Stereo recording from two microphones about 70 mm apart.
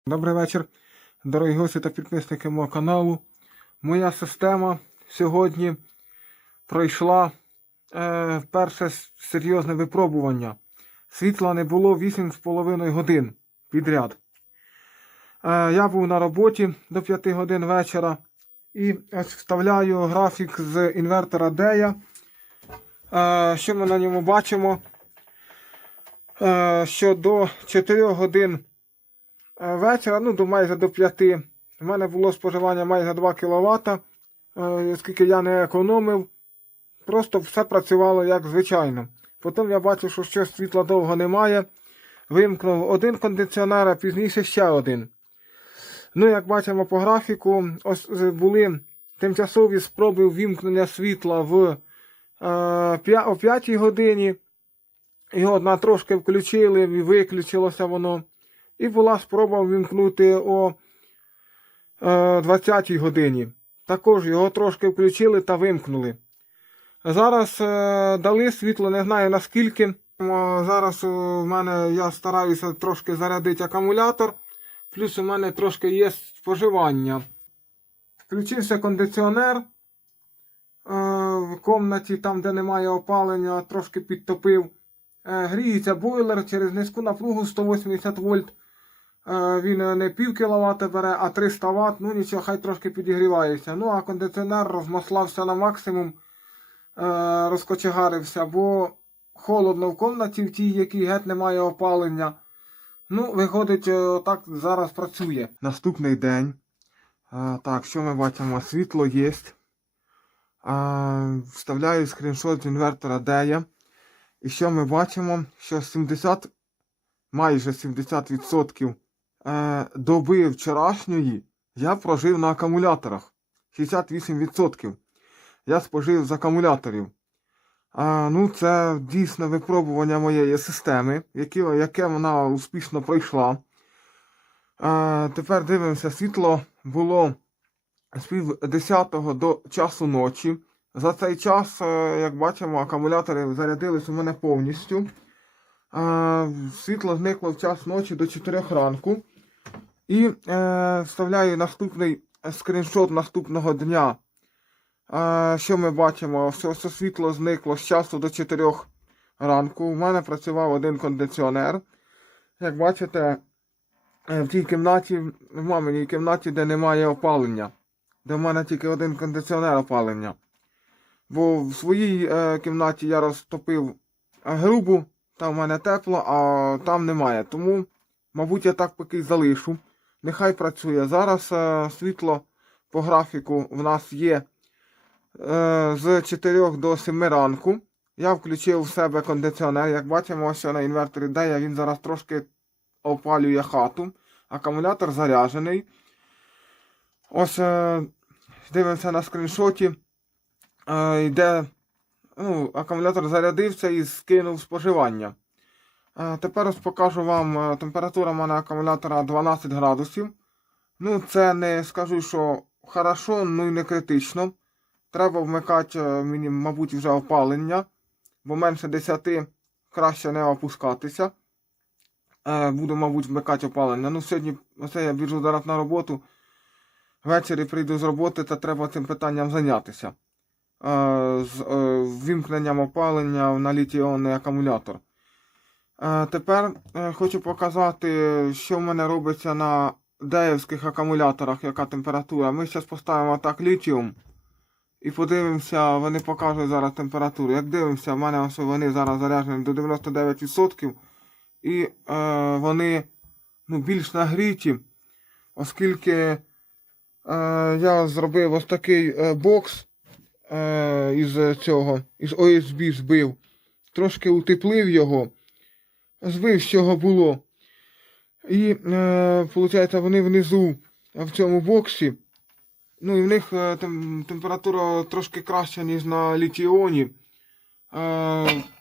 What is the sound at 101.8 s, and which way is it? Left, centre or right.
Speech, left.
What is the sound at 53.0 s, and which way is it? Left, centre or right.
Speech, left.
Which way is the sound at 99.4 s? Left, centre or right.
Left.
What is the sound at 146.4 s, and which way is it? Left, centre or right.
Speech, centre.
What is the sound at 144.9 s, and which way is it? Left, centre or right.
Speech, left.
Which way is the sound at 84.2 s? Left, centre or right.
Left.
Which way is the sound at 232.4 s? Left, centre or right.
Centre.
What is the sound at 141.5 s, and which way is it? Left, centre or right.
Speech, right.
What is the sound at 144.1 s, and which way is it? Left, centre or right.
Speech, left.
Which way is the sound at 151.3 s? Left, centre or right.
Centre.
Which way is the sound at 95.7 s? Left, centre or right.
Left.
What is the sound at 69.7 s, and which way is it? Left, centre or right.
Speech, left.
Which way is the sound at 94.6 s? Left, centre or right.
Left.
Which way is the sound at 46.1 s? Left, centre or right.
Left.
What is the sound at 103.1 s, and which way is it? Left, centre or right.
Speech, left.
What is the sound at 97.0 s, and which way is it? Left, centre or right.
Speech, left.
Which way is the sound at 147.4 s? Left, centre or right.
Left.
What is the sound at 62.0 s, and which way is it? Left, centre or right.
Speech, left.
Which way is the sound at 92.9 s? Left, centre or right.
Left.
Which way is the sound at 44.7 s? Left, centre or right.
Left.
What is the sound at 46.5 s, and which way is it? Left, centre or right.
Speech, left.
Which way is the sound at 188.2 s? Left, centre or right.
Centre.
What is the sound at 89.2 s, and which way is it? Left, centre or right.
Speech, left.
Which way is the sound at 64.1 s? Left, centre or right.
Left.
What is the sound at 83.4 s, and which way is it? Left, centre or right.
Speech, left.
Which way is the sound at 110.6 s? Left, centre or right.
Centre.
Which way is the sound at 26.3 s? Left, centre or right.
Centre.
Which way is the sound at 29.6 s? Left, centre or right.
Left.